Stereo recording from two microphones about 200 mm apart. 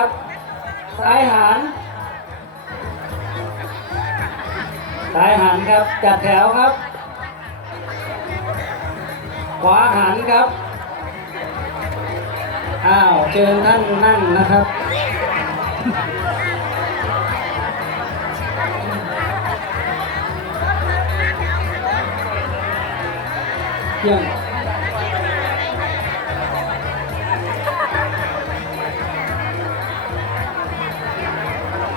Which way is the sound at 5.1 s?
45° right (ahead or behind).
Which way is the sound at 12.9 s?
55° right (ahead or behind).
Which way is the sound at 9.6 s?
45° right (ahead or behind).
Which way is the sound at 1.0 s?
40° right (ahead or behind).